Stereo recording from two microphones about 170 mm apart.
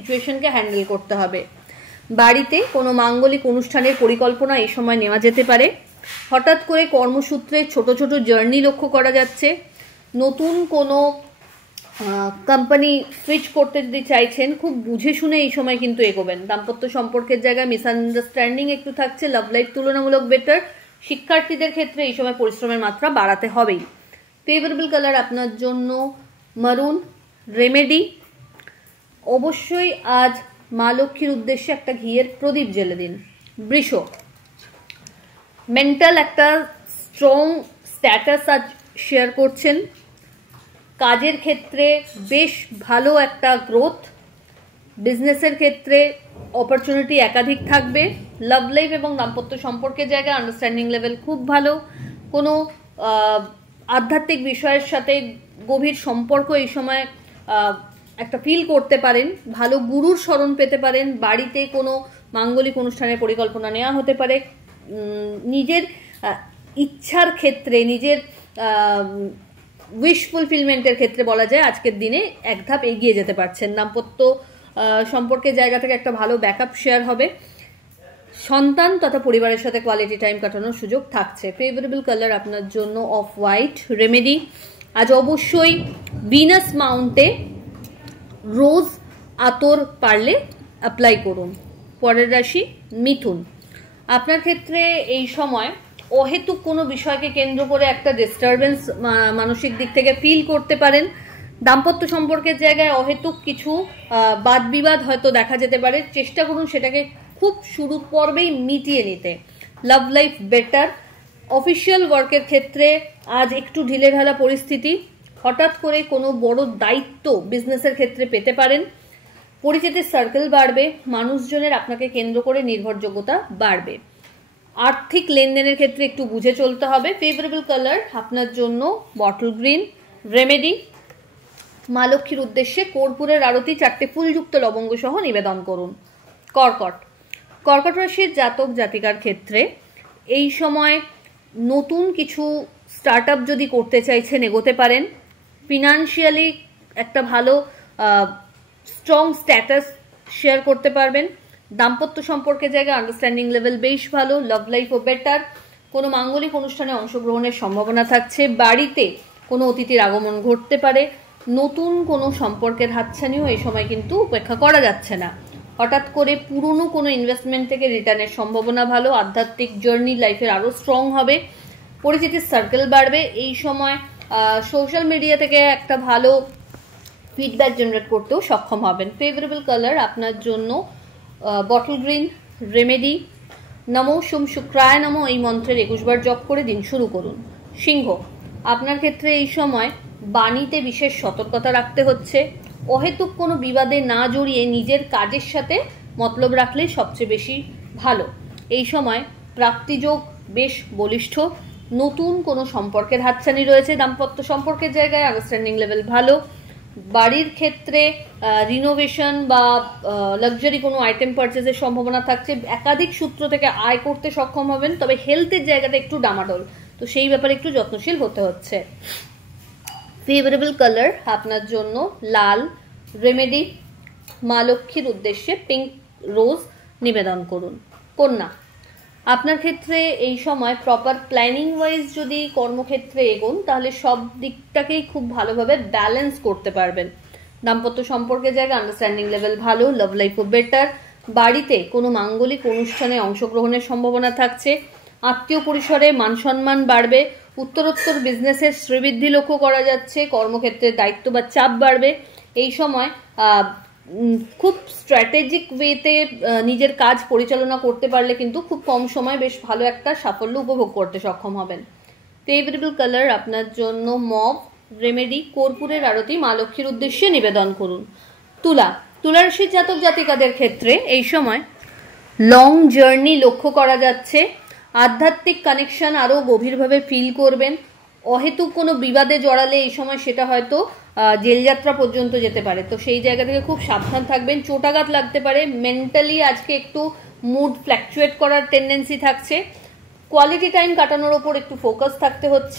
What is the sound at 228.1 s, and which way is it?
A woman's voice, 20° right (ahead or behind).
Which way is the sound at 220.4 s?
40° right (ahead or behind).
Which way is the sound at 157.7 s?
20° right (ahead or behind).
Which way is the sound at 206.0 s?
35° right (ahead or behind).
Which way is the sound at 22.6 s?
10° right (ahead or behind).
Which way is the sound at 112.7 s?
15° right (ahead or behind).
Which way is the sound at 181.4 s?
25° right (ahead or behind).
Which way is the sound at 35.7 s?
5° right (ahead or behind).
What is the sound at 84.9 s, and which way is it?
A woman's voice, 20° right (ahead or behind).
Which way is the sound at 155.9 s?
35° right (ahead or behind).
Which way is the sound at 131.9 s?
25° right (ahead or behind).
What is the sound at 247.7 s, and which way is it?
A woman's voice, 20° right (ahead or behind).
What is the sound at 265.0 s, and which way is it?
A woman's voice, 35° right (ahead or behind).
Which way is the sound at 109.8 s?
30° right (ahead or behind).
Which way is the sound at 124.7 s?
20° right (ahead or behind).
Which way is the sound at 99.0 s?
25° right (ahead or behind).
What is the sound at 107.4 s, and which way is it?
A woman's voice, 30° right (ahead or behind).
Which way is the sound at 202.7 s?
20° right (ahead or behind).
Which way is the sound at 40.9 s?
10° right (ahead or behind).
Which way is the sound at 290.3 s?
15° right (ahead or behind).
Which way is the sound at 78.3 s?
30° right (ahead or behind).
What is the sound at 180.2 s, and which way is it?
Speech, 30° right (ahead or behind).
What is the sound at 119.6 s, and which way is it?
A woman's voice, 15° right (ahead or behind).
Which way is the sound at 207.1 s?
20° right (ahead or behind).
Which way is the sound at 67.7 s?
15° right (ahead or behind).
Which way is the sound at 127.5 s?
20° right (ahead or behind).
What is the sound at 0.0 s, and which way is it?
A woman's voice, 30° right (ahead or behind).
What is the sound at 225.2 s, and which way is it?
A woman's voice, 25° right (ahead or behind).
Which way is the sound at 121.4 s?
15° right (ahead or behind).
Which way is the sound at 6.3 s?
15° right (ahead or behind).